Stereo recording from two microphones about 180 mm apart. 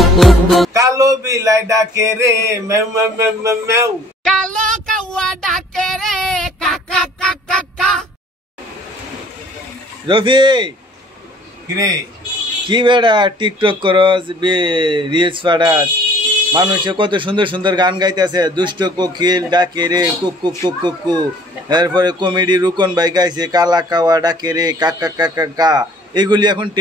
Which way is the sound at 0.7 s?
20° right (ahead or behind).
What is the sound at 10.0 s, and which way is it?
A man's voice, 25° right (ahead or behind).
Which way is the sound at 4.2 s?
5° left (ahead or behind).